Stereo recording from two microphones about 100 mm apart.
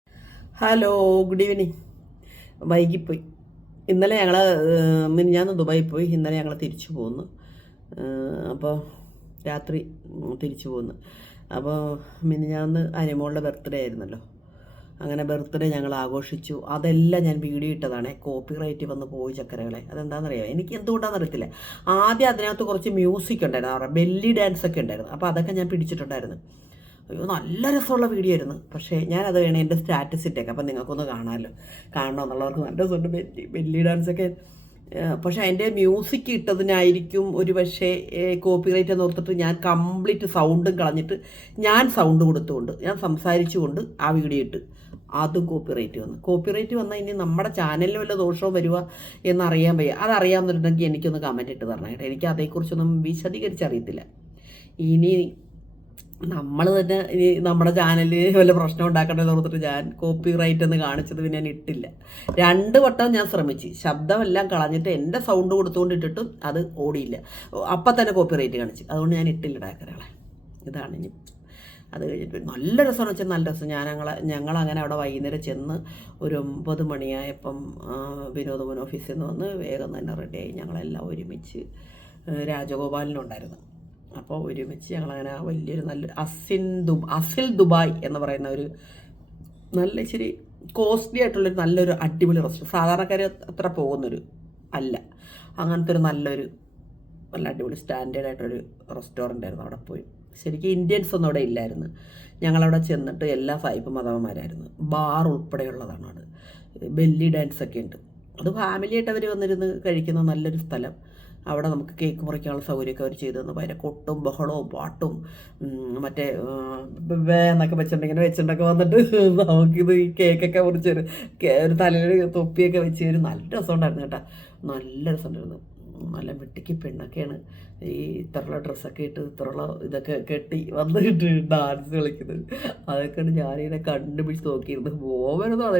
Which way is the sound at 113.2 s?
10° left (ahead or behind).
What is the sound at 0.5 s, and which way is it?
A woman's voice, 25° left (ahead or behind).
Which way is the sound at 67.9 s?
10° left (ahead or behind).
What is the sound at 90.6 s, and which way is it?
Speech, 15° left (ahead or behind).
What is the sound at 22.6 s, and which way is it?
Speech, 15° left (ahead or behind).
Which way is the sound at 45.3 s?
15° left (ahead or behind).